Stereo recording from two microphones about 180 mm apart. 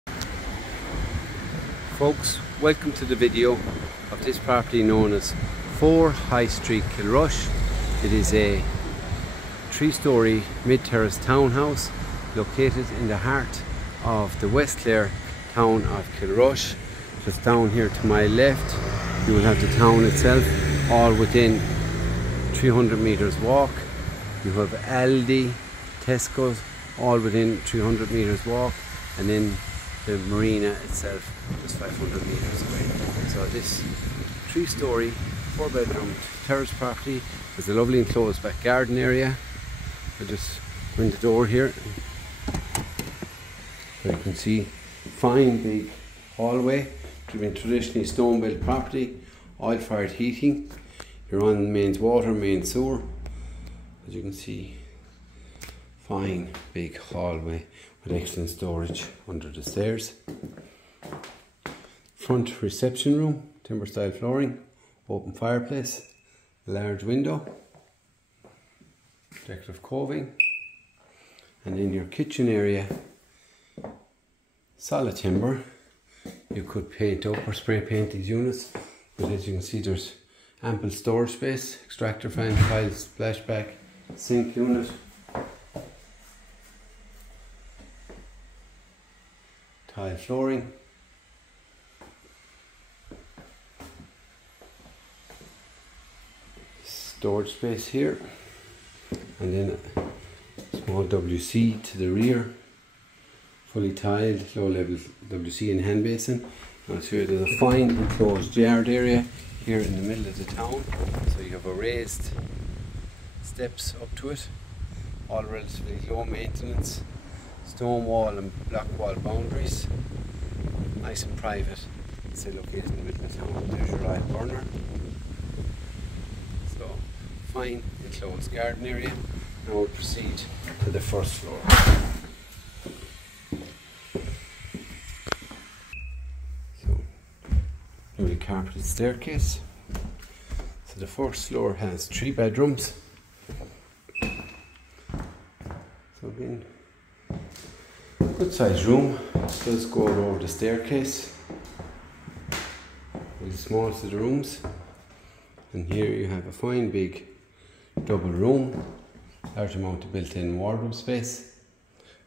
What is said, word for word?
Folks, welcome to the video of this property known as four High Street, Kilrush. It is a three-storey mid-terrace townhouse located in the heart of the West Clare town of Kilrush. Just down here to my left you will have the town itself, all within three hundred meters walk. You have Aldi, Tesco's, all within three hundred meters walk, and then the marina itself just five hundred meters away. So this three-storey, four-bedroom terrace property has a lovely enclosed back garden area. I just go in the door here, so you can see fine big hallway. Driven traditionally stone-built property, oil-fired heating. You're on mains water, main sewer. As you can see, fine big hallway with excellent storage under the stairs. Front reception room, timber style flooring, open fireplace, large window, decorative coving, and in your kitchen area, solid timber. You could paint up or spray paint these units, but as you can see there's ample storage space, extractor fan, tiles, splashback, sink unit, tile flooring, storage space here, and then a small W C to the rear, fully tiled, low level W C and hand basin. I'll show you there's a fine enclosed yard area here in the middle of the town, so you have a raised steps up to it, all relatively low maintenance, stone wall and block wall boundaries, nice and private. It's located in the middle of the town. There's your oil burner. So fine enclosed garden area. Now we'll proceed to the first floor. So lovely carpeted staircase. So the first floor has three bedrooms. So again, good sized room. It does go over the staircase. The smallest of the rooms. And here you have a fine big double room. Large amount of built-in wardrobe space.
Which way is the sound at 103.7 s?
10° left (ahead or behind).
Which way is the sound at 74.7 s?
Centre (ahead or behind).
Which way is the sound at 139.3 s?
5° left (ahead or behind).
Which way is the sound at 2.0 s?
5° right (ahead or behind).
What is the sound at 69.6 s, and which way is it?
Speech, 5° left (ahead or behind).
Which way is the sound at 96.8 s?
5° left (ahead or behind).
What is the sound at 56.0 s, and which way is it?
Speech, centre (ahead or behind).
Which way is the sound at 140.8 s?
Centre (ahead or behind).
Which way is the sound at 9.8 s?
10° right (ahead or behind).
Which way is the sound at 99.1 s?
Centre (ahead or behind).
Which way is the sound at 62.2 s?
5° right (ahead or behind).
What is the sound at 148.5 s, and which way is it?
Speech, 5° right (ahead or behind).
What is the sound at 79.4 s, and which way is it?
Speech, centre (ahead or behind).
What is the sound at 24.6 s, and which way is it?
Speech, 5° right (ahead or behind).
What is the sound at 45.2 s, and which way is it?
Speech, 10° right (ahead or behind).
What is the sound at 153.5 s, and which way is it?
Speech, 5° left (ahead or behind).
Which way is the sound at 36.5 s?
5° right (ahead or behind).